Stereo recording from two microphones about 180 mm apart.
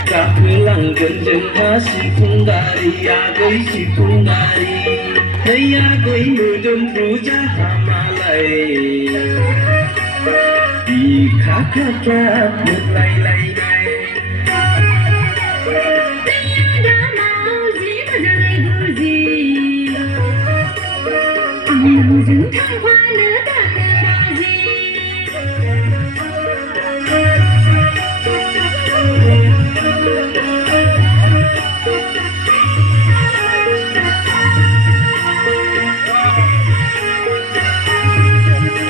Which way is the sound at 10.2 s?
40° right (ahead or behind).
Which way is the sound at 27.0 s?
45° right (ahead or behind).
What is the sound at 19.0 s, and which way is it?
Music, 40° right (ahead or behind).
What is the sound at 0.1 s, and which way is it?
Music, 40° right (ahead or behind).